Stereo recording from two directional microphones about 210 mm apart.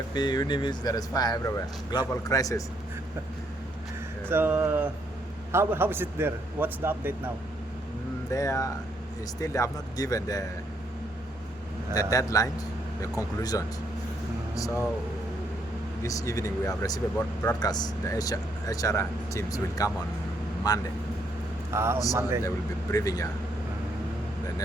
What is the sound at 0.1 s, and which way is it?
Speech, 20° left (ahead or behind).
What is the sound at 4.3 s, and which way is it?
A man's voice, 10° right (ahead or behind).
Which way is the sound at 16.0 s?
15° left (ahead or behind).